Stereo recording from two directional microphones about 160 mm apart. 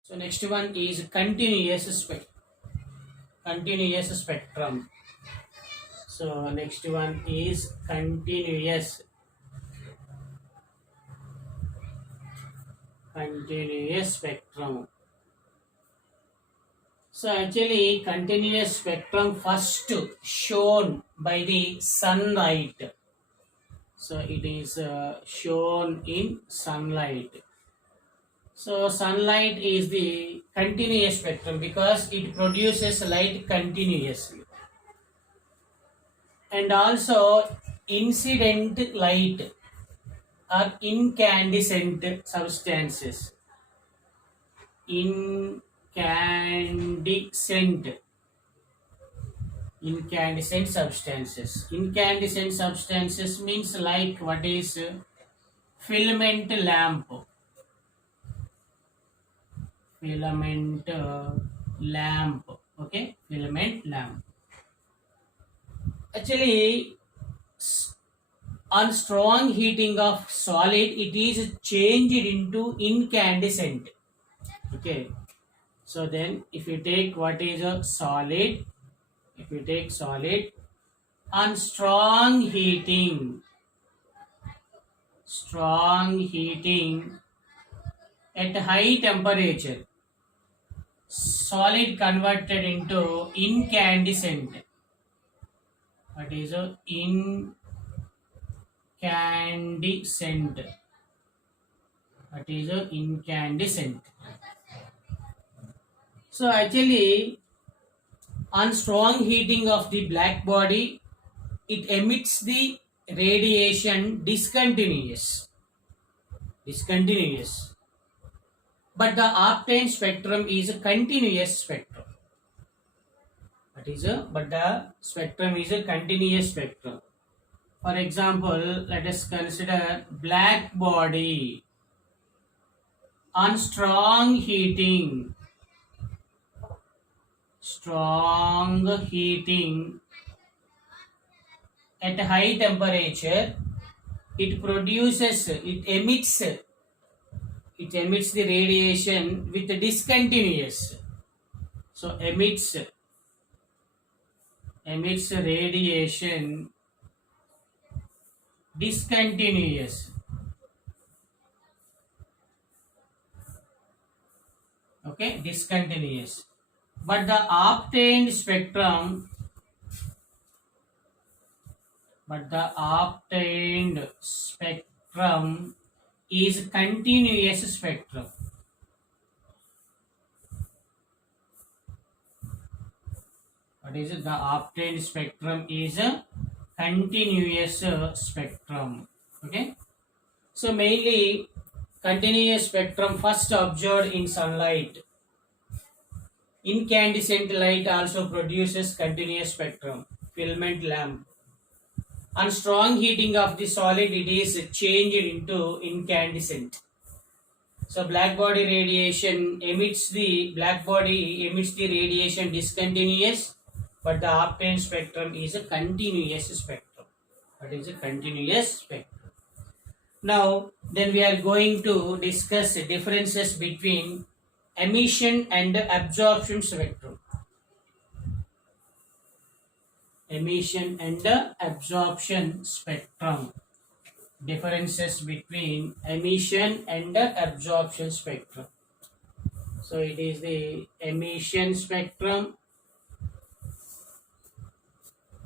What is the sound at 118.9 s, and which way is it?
Speech, 25° right (ahead or behind).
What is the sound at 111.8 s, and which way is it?
Speech, 20° right (ahead or behind).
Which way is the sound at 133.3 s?
15° right (ahead or behind).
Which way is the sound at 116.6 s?
20° right (ahead or behind).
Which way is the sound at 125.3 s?
15° right (ahead or behind).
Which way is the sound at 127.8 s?
15° right (ahead or behind).